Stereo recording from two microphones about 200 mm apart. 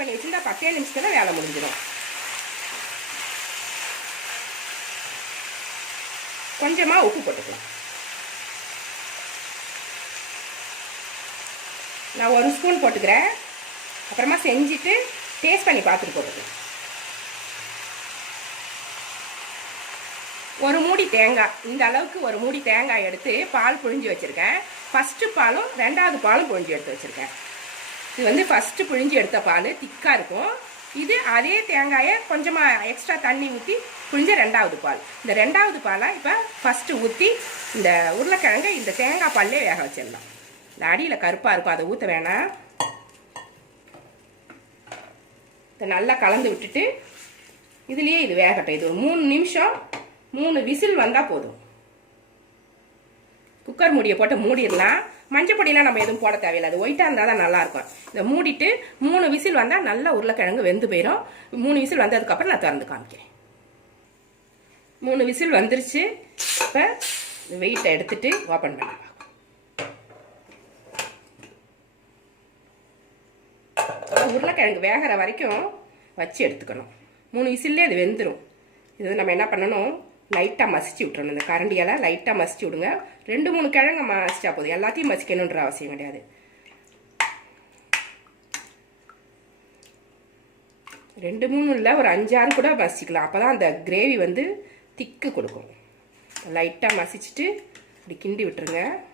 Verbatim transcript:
பண்ணி வச்சுருந்தா பத்தே நிமிஷத்தில் வேலை முடிஞ்சிடும். கொஞ்சமாக உப்பு போட்டுக்கலாம். நான் ஒரு ஸ்பூன் போட்டுக்கிறேன். அப்புறமா செஞ்சுட்டு டேஸ்ட் பண்ணி பார்த்துட்டு போட்டுக்கலாம். ஒரு மூடி தேங்காய், இந்த அளவுக்கு ஒரு மூடி தேங்காய் எடுத்து பால் புழிஞ்சு வச்சுருக்கேன். ஃபஸ்ட்டு பாலும் ரெண்டாவது பாலும் புழிஞ்சு எடுத்து வச்சுருக்கேன். இது வந்து ஃபஸ்ட்டு புழிஞ்சு எடுத்த பால் திக்காக இருக்கும். இது அதே தேங்காயை கொஞ்சமாக எக்ஸ்ட்ரா தண்ணி ஊற்றி புழிஞ்ச ரெண்டாவது பால். இந்த ரெண்டாவது பாலை இப்போ ஃபஸ்ட்டு ஊற்றி இந்த உருளைக்கிழங்கை இந்த தேங்காய் பால்லே வேக வச்சிடலாம். இந்த அடியில் கருப்பாக இருக்கும், அதை ஊற்ற வேணாம். இதை நல்லா கலந்து விட்டுட்டு இதுலேயே இது வேகட்டும். இது ஒரு மூணு நிமிஷம் மூணு விசில் வந்தால் போதும். குக்கர் மூடியை போட்டு மூடிடலாம். மஞ்சள் பொடியெலாம் நம்ம எதுவும் போட தேவையில்லை, அது ஒயிட்டாக இருந்தால் தான் நல்லாயிருக்கும். இதை மூடிட்டு மூணு விசில் வந்தால் நல்லா உருளைக்கிழங்கு வெந்து போயிடும். மூணு விசில் வந்ததுக்கப்புறம் நான் திறந்து காமிக்கிறேன். மூணு விசில் வந்துருச்சு. இப்போ வெயிட்டை எடுத்துட்டு ஓப்பன் பண்ணலாம். உருளைக்கிழங்கு வேகிற வரைக்கும் வச்சு எடுத்துக்கணும். மூணு விசில்லே அது வெந்துடும். இது நம்ம என்ன பண்ணணும், லைட்டாக மசிச்சு விட்டுறணும். இந்த கரண்டியெல்லாம் லைட்டாக மசிச்சு விடுங்க. ரெண்டு மூணு கிழங்கு மசிச்சா போதும், எல்லாத்தையும் மசிக்கணுன்ற அவசியம் கிடையாது. ரெண்டு மூணு இல்லை, ஒரு அஞ்சாறு கூட மசிக்கலாம். அப்போ தான் அந்த கிரேவி வந்து திக்கு கொடுக்கும். லைட்டாக மசிச்சுட்டு இப்படி கிண்டி விட்டுருங்க.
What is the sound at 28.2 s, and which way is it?
Speech, 60° right (ahead or behind).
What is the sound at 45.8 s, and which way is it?
Speech, 55° right (ahead or behind).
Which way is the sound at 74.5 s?
55° right (ahead or behind).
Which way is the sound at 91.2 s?
55° right (ahead or behind).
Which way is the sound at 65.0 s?
60° right (ahead or behind).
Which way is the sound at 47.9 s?
55° right (ahead or behind).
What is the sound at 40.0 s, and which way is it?
Speech, 65° right (ahead or behind).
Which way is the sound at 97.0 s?
60° right (ahead or behind).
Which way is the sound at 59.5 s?
60° right (ahead or behind).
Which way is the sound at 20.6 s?
60° right (ahead or behind).